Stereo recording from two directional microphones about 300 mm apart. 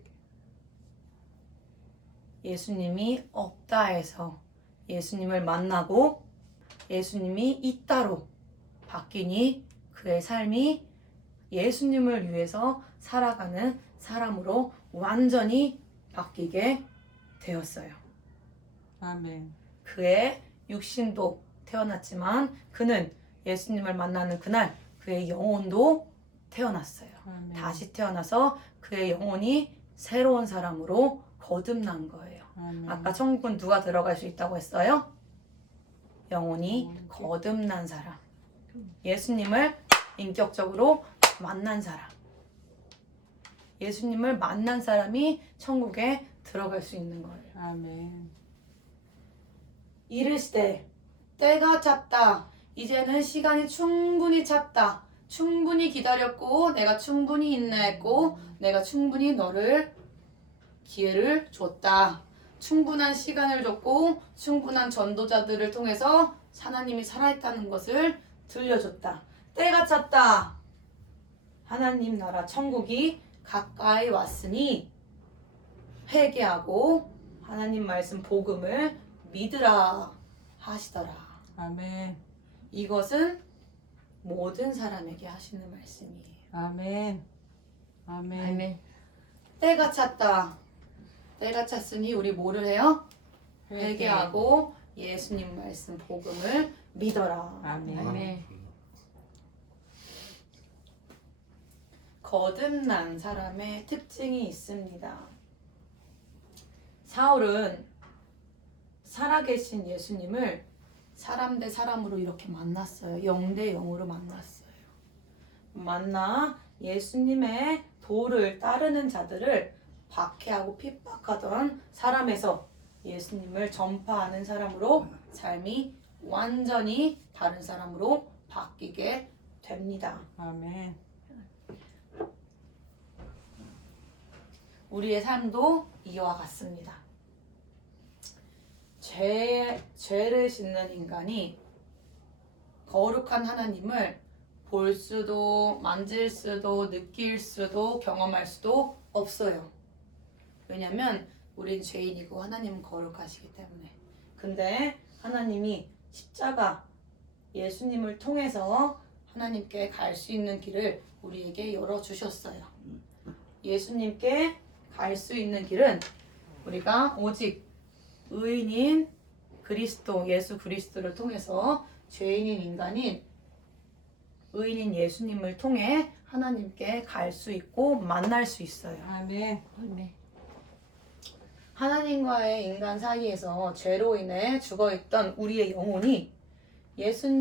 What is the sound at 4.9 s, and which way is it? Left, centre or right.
A woman's voice, centre.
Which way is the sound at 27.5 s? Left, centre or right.
Centre.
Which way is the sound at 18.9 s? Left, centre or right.
Centre.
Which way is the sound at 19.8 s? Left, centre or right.
Centre.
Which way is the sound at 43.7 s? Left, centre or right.
Centre.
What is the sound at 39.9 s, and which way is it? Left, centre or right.
Speech, centre.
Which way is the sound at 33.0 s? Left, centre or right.
Centre.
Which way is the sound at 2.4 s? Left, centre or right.
Centre.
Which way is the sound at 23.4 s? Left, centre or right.
Centre.